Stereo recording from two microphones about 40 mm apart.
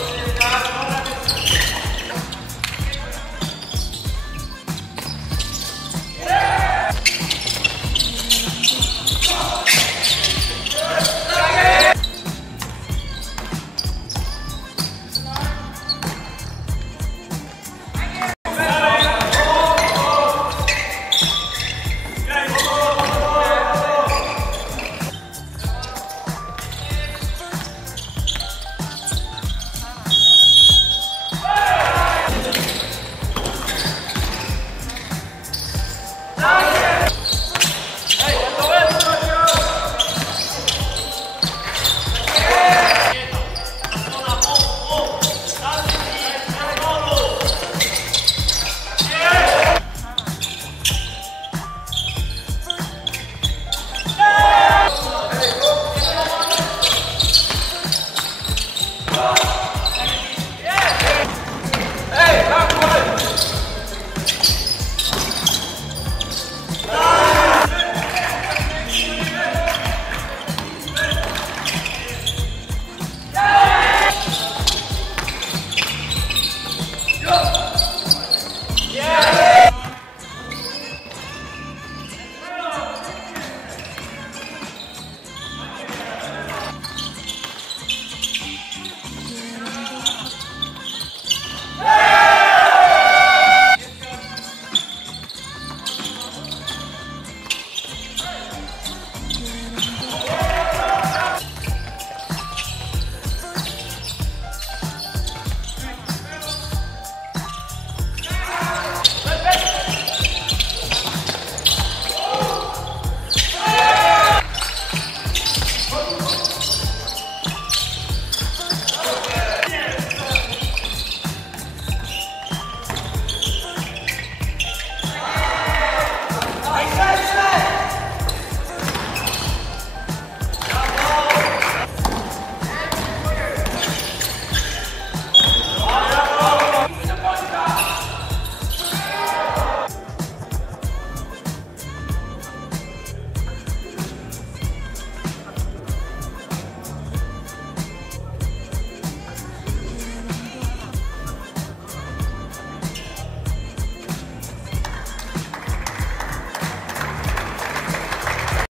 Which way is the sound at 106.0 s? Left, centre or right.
Centre.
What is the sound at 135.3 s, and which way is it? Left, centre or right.
Basketball bounce, centre.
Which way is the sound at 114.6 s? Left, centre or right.
Centre.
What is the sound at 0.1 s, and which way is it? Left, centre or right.
Basketball bounce, centre.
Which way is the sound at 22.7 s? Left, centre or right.
Centre.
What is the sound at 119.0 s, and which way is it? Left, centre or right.
Basketball bounce, centre.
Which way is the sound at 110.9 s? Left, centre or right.
Centre.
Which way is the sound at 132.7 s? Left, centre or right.
Centre.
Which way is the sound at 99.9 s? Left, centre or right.
Centre.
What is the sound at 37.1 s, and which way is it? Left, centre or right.
Music, right.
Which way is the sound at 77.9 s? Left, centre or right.
Centre.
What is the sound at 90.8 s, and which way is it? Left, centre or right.
Basketball bounce, centre.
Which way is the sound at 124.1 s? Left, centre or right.
Centre.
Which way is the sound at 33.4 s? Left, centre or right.
Left.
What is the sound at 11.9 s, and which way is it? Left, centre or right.
Music, centre.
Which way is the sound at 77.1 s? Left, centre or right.
Right.